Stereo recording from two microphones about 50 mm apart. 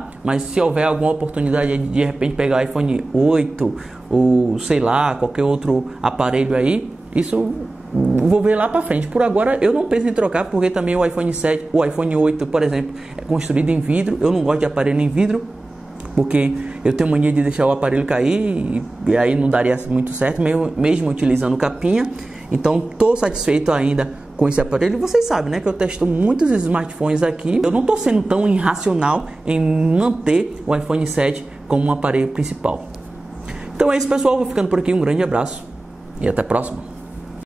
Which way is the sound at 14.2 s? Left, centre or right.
Centre.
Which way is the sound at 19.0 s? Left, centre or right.
Centre.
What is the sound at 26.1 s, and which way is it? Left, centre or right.
A woman's voice, right.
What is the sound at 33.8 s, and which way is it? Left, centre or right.
A woman's voice, centre.